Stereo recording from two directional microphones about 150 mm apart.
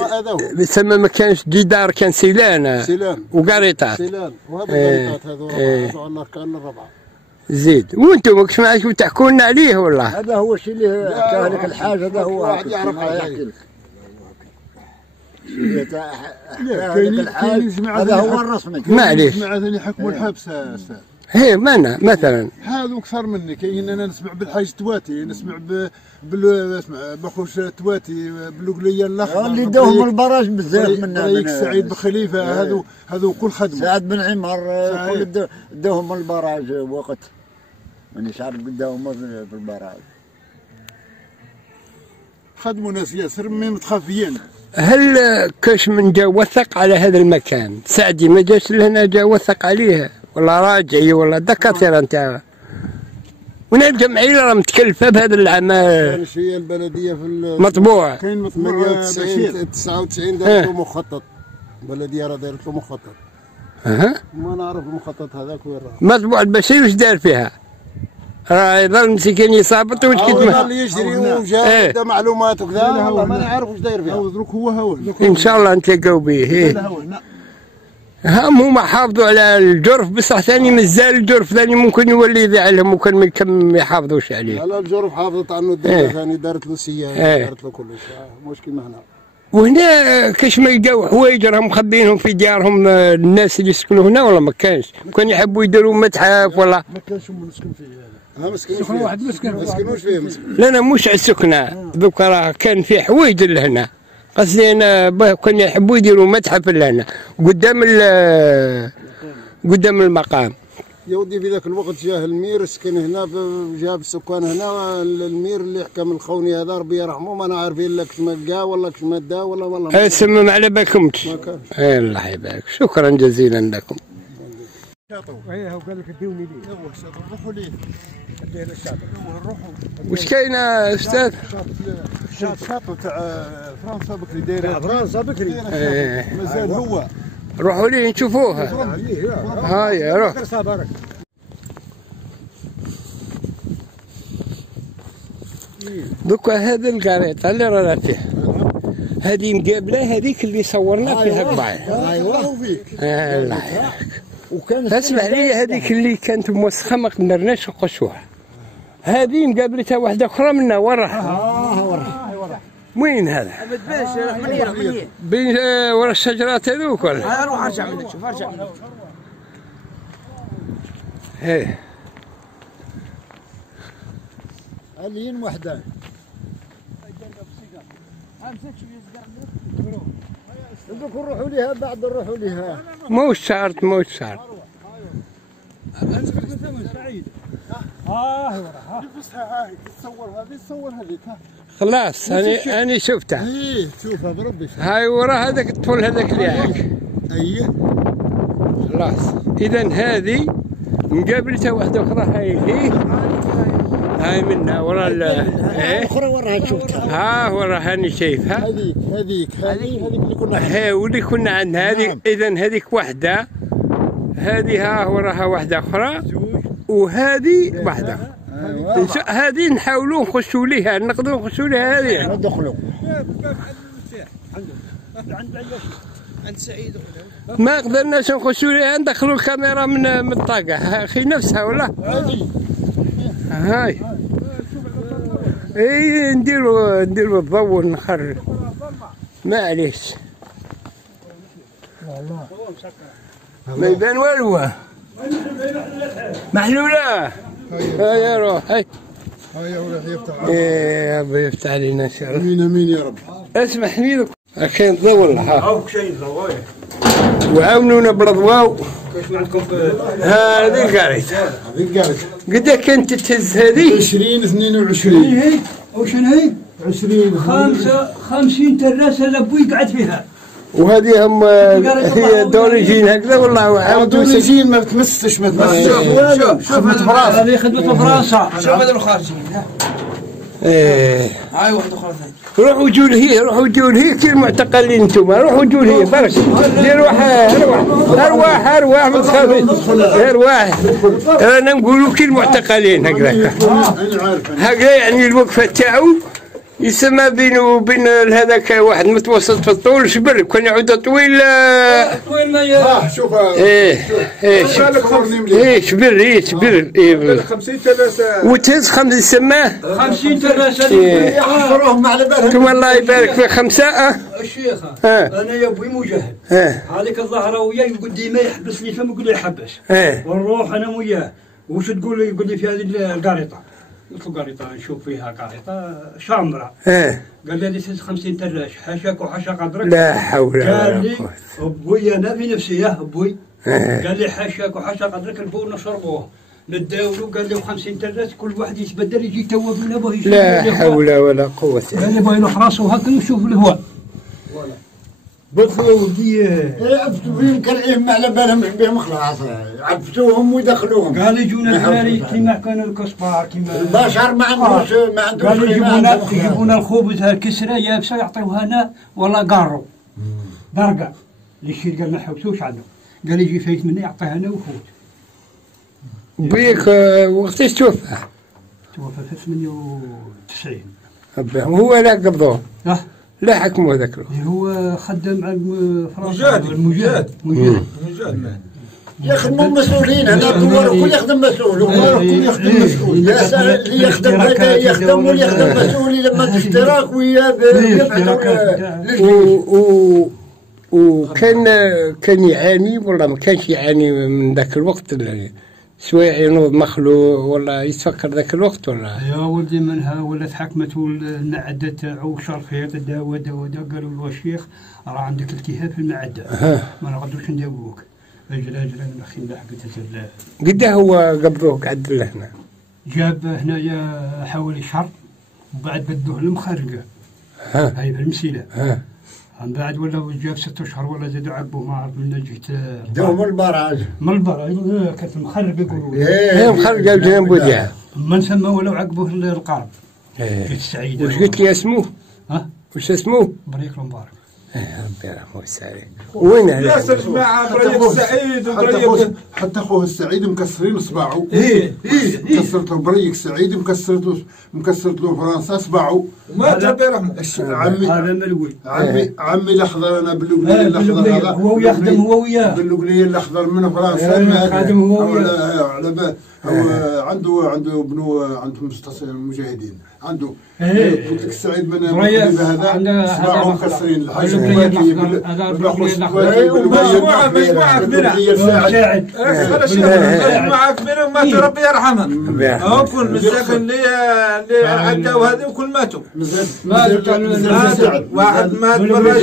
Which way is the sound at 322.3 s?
Centre (ahead or behind).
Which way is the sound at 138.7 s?
35° left (ahead or behind).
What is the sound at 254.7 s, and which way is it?
Speech, 70° right (ahead or behind).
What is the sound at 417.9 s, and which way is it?
A man's voice, 10° right (ahead or behind).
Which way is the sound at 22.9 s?
5° left (ahead or behind).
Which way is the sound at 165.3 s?
5° right (ahead or behind).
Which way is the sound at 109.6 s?
35° right (ahead or behind).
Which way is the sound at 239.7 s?
25° right (ahead or behind).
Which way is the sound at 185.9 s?
90° left.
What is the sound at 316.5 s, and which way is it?
A man's voice, 20° right (ahead or behind).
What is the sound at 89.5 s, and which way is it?
Speech, 35° right (ahead or behind).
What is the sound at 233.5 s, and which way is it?
Speech, 10° right (ahead or behind).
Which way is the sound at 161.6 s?
90° left.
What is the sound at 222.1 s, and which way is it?
Speech, 70° right (ahead or behind).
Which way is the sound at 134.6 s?
80° left.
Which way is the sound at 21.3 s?
25° right (ahead or behind).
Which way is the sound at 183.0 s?
Centre (ahead or behind).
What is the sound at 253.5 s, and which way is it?
A man's voice, 10° right (ahead or behind).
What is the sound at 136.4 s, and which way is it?
Speech, 50° left (ahead or behind).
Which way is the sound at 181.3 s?
25° left (ahead or behind).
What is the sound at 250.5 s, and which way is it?
Speech, 25° right (ahead or behind).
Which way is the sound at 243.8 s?
25° right (ahead or behind).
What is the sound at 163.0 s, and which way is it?
Speech, 15° right (ahead or behind).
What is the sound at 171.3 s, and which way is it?
Speech, 5° right (ahead or behind).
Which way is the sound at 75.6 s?
20° right (ahead or behind).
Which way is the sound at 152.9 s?
30° right (ahead or behind).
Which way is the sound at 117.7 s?
60° right (ahead or behind).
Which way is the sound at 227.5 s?
35° right (ahead or behind).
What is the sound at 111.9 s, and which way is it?
Speech, 30° right (ahead or behind).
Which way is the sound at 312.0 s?
15° right (ahead or behind).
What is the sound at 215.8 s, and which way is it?
Speech, 10° right (ahead or behind).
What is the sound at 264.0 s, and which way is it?
Speech, 65° right (ahead or behind).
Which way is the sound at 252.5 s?
90° right.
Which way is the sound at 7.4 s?
30° right (ahead or behind).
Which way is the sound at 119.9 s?
50° right (ahead or behind).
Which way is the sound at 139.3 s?
50° left (ahead or behind).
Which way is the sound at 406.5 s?
40° right (ahead or behind).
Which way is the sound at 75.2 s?
30° right (ahead or behind).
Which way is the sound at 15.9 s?
5° left (ahead or behind).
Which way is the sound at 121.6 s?
40° right (ahead or behind).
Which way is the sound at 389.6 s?
25° right (ahead or behind).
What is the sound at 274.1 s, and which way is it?
Speech, 35° right (ahead or behind).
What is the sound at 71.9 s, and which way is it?
Speech, 20° right (ahead or behind).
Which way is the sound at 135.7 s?
30° right (ahead or behind).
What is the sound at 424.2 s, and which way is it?
A man's voice, 10° right (ahead or behind).